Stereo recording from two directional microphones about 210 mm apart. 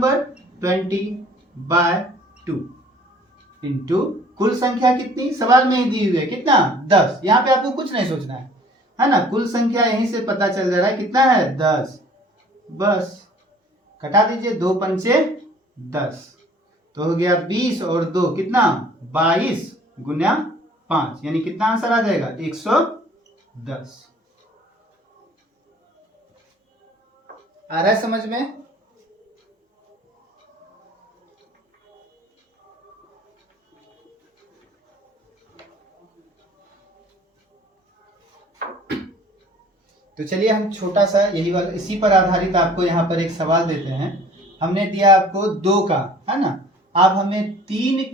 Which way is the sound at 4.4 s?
15° right (ahead or behind).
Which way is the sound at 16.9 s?
20° right (ahead or behind).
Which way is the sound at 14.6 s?
15° right (ahead or behind).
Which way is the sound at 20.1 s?
5° right (ahead or behind).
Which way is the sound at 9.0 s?
15° right (ahead or behind).